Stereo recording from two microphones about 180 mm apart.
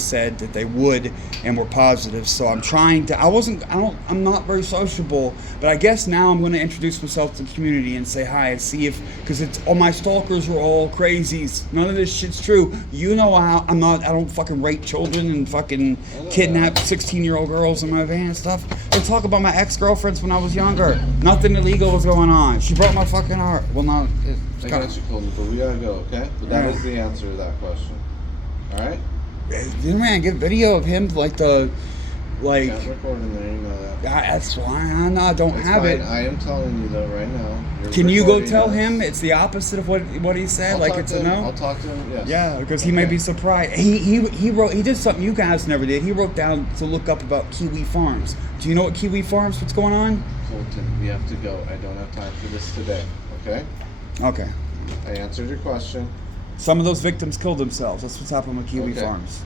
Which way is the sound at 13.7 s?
50° right (ahead or behind).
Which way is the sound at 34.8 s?
60° right (ahead or behind).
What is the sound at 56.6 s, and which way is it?
Speech, 45° right (ahead or behind).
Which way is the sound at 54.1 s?
60° right (ahead or behind).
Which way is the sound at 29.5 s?
45° right (ahead or behind).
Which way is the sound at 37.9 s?
70° right (ahead or behind).